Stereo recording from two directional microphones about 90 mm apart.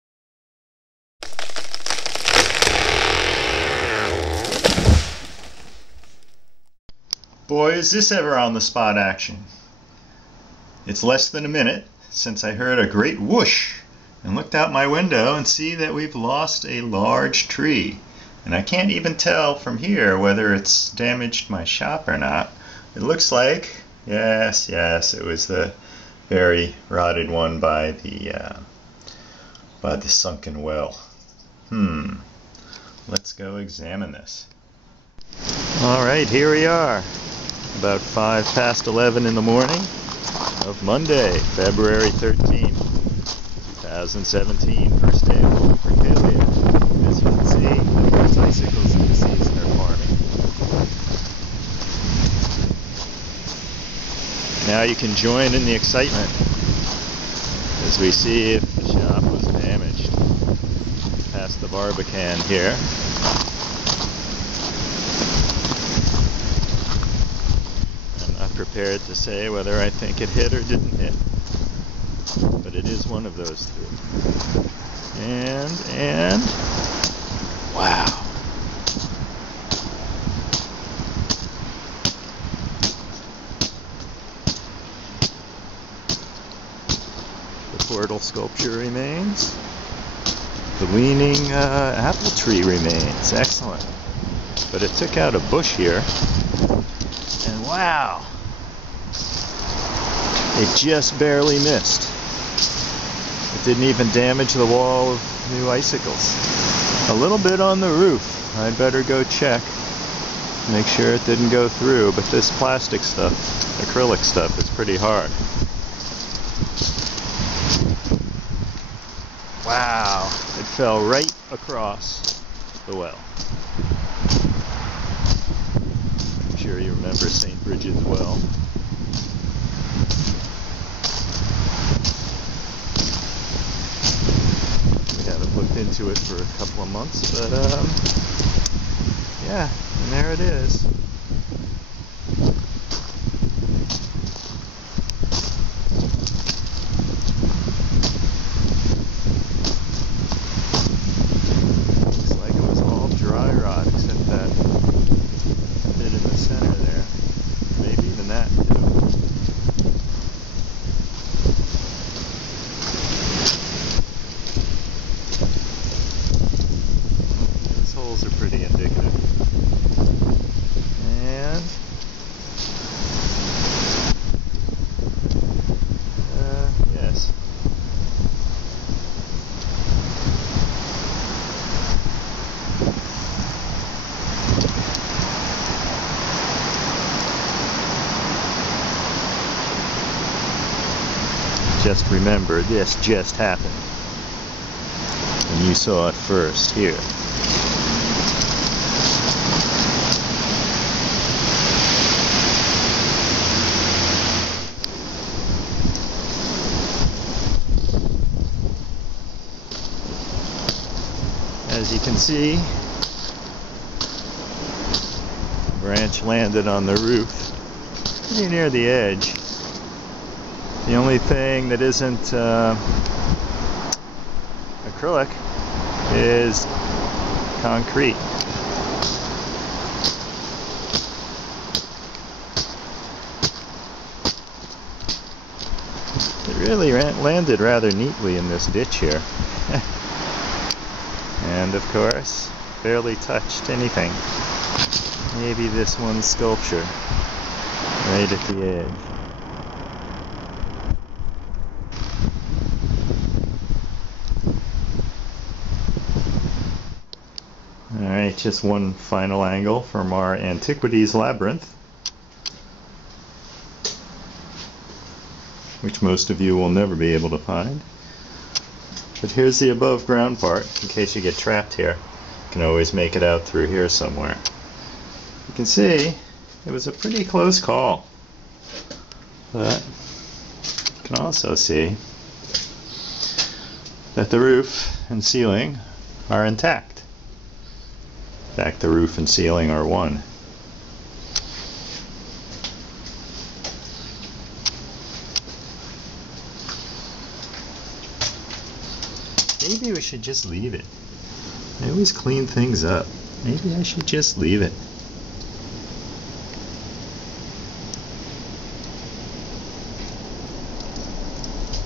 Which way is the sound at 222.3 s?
15° left (ahead or behind).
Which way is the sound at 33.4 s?
Centre (ahead or behind).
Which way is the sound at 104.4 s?
5° left (ahead or behind).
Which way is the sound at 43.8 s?
5° left (ahead or behind).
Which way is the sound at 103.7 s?
20° left (ahead or behind).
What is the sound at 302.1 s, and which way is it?
Speech, 30° left (ahead or behind).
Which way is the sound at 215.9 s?
15° left (ahead or behind).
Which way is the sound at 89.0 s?
20° left (ahead or behind).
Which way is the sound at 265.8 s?
15° left (ahead or behind).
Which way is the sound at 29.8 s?
25° left (ahead or behind).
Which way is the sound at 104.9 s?
20° left (ahead or behind).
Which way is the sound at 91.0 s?
25° left (ahead or behind).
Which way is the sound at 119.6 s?
10° left (ahead or behind).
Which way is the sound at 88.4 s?
10° left (ahead or behind).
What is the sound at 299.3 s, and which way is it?
Rattle, 15° left (ahead or behind).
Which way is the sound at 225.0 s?
15° left (ahead or behind).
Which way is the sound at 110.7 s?
20° left (ahead or behind).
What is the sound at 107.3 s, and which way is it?
Speech, 15° left (ahead or behind).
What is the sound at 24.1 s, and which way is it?
Speech, 15° left (ahead or behind).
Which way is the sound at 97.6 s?
5° left (ahead or behind).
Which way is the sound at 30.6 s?
15° left (ahead or behind).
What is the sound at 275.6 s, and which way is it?
Speech, 15° left (ahead or behind).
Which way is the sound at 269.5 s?
45° left (ahead or behind).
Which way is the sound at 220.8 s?
10° left (ahead or behind).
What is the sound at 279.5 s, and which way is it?
Speech, 15° left (ahead or behind).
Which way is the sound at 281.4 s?
10° left (ahead or behind).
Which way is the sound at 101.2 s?
5° left (ahead or behind).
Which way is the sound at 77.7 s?
10° left (ahead or behind).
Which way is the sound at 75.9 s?
5° left (ahead or behind).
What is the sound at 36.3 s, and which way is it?
Speech, 15° left (ahead or behind).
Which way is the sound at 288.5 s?
15° left (ahead or behind).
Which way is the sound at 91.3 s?
10° left (ahead or behind).